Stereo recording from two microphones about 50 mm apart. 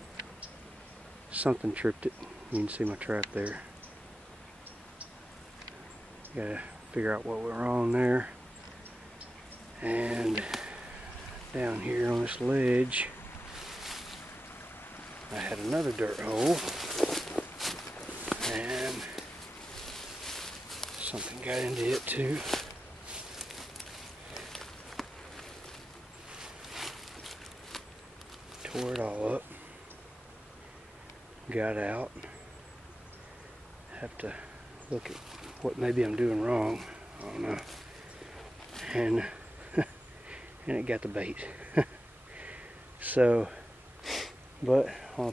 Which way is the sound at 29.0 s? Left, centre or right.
Right.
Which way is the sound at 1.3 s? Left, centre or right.
Right.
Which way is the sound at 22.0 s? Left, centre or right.
Right.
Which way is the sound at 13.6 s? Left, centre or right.
Centre.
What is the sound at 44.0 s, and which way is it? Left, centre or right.
Sniff, centre.